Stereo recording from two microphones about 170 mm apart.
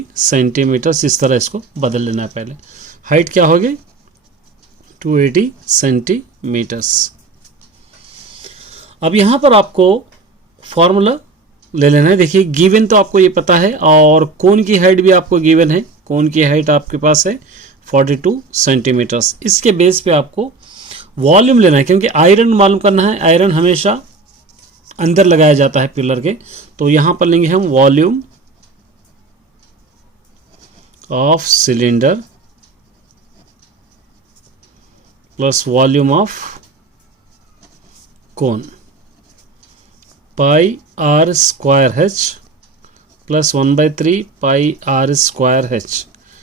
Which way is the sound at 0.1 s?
50° right (ahead or behind).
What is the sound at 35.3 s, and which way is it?
A man's voice, 45° right (ahead or behind).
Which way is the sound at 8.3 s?
35° right (ahead or behind).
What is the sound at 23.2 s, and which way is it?
A man's voice, 40° right (ahead or behind).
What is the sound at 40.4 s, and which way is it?
A man's voice, 45° right (ahead or behind).